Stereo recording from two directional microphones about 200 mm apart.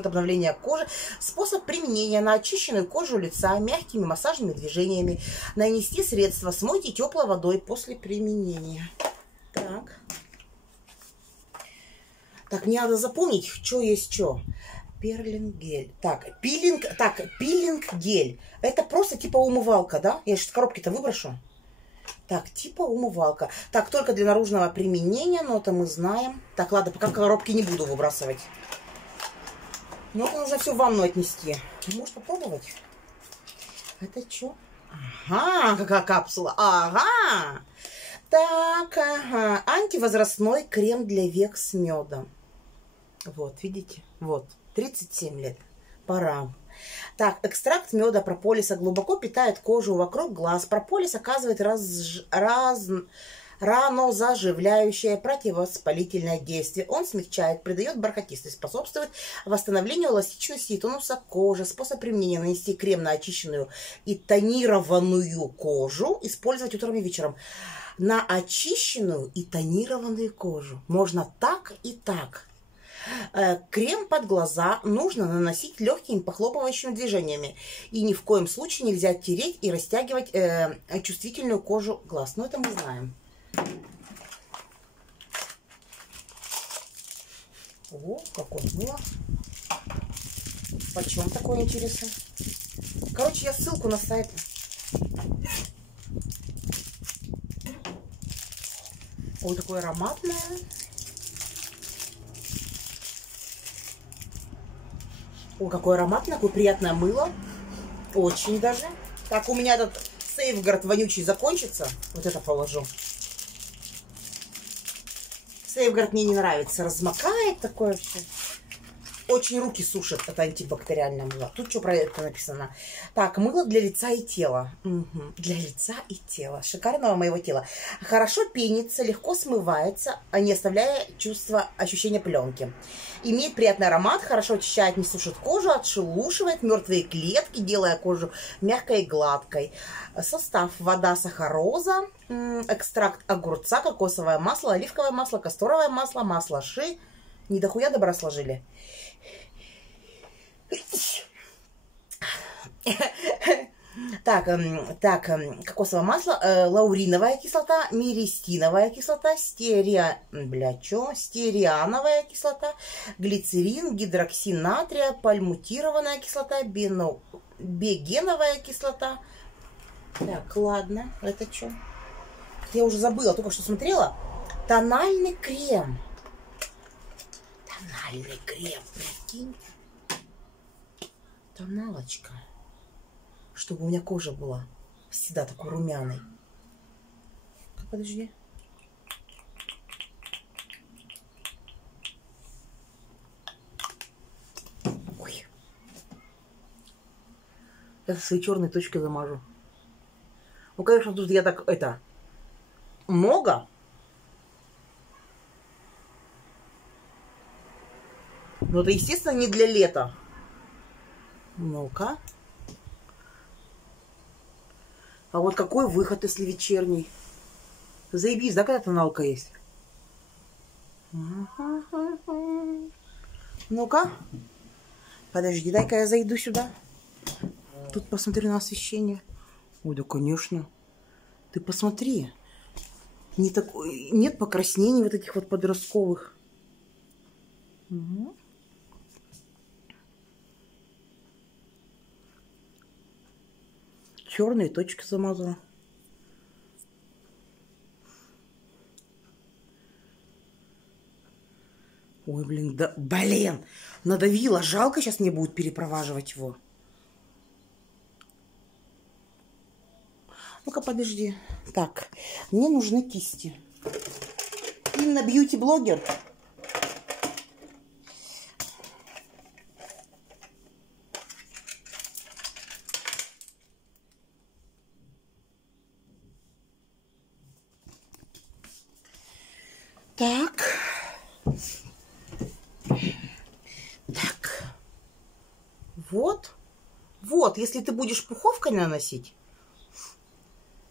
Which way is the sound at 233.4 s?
15° left (ahead or behind).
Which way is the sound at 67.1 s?
Centre (ahead or behind).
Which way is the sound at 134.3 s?
5° right (ahead or behind).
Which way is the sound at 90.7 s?
Centre (ahead or behind).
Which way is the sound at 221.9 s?
5° left (ahead or behind).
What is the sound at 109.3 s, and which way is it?
Speech, 5° right (ahead or behind).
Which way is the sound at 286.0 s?
Centre (ahead or behind).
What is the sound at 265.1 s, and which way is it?
Speech, 35° right (ahead or behind).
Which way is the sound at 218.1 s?
5° left (ahead or behind).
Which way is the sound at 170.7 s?
Centre (ahead or behind).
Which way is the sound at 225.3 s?
Centre (ahead or behind).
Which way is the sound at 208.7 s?
5° right (ahead or behind).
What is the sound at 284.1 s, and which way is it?
Throat clearing, centre (ahead or behind).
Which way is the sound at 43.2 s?
5° right (ahead or behind).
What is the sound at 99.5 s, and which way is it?
Speech, centre (ahead or behind).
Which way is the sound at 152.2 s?
5° right (ahead or behind).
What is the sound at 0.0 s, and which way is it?
Speech, 5° right (ahead or behind).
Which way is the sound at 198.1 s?
Centre (ahead or behind).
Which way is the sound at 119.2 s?
5° right (ahead or behind).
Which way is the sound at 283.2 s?
10° left (ahead or behind).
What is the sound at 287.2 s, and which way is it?
Speech, 5° right (ahead or behind).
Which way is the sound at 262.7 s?
20° right (ahead or behind).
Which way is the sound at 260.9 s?
10° right (ahead or behind).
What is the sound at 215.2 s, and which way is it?
Speech, 5° left (ahead or behind).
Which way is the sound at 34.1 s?
Centre (ahead or behind).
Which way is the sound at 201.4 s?
5° right (ahead or behind).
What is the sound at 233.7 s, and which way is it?
Speech, centre (ahead or behind).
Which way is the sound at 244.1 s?
Centre (ahead or behind).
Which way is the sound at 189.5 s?
10° right (ahead or behind).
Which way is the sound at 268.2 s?
15° right (ahead or behind).